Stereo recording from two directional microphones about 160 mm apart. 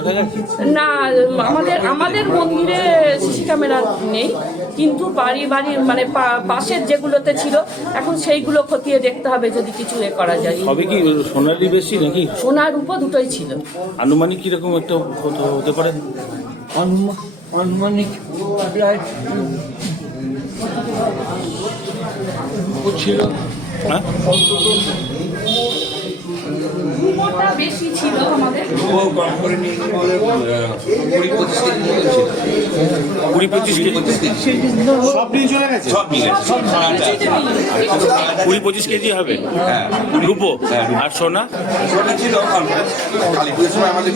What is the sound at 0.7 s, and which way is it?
A woman's voice, centre (ahead or behind).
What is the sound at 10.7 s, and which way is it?
A man's voice, 35° left (ahead or behind).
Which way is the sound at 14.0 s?
35° left (ahead or behind).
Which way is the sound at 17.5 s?
75° right (ahead or behind).